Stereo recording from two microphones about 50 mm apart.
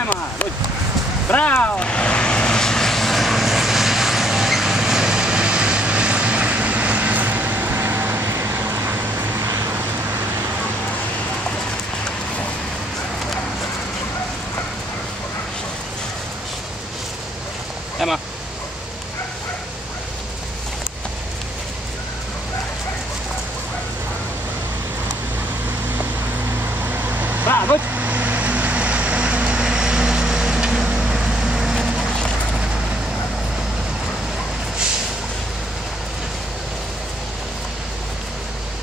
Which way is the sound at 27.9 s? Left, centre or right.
Right.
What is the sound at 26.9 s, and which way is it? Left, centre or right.
Vehicle, right.